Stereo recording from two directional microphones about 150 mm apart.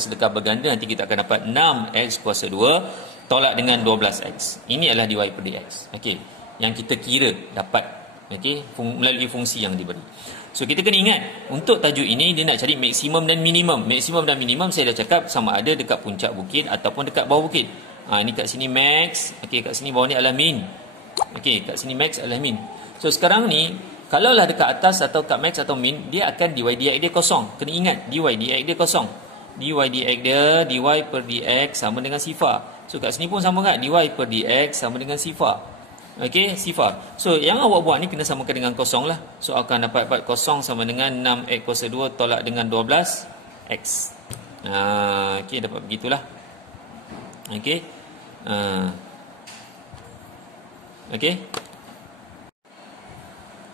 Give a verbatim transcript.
sedekah berganda, nanti kita akan dapat enam X kuasa dua tolak dengan dua belas X. Ini adalah dy per dx. Okey, yang kita kira dapat, okey, fung, melalui fungsi yang diberi. So kita kena ingat, untuk tajuk ini dia nak cari maksimum dan minimum. Maksimum dan minimum saya dah cakap sama ada dekat puncak bukit ataupun dekat bawah bukit. Ha, ini kat sini max, okey, kat sini bawah ni adalah min. Okey, kat sini max adalah min. So sekarang ni kalaulah dekat atas atau kat max atau min, dia akan dy dx dia kosong. Kena ingat dy dx dia kosong. Dy dx dia dy per dx sama dengan sifar. So kat sini pun sama kan, dy per dx sama dengan sifar. Okey, sifar. So yang awak buat ni kena samakan dengan kosong lah. So akan dapat dapat kosong sama dengan enam X kuasa dua tolak dengan dua belas X. Ha, okey, dapat begitulah. Okey. Ha. Okey.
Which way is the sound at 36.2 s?
40° right (ahead or behind).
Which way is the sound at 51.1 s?
40° right (ahead or behind).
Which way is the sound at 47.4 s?
45° right (ahead or behind).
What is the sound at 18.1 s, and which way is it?
A man's voice, 45° right (ahead or behind).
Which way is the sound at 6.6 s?
35° right (ahead or behind).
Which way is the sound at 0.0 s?
35° right (ahead or behind).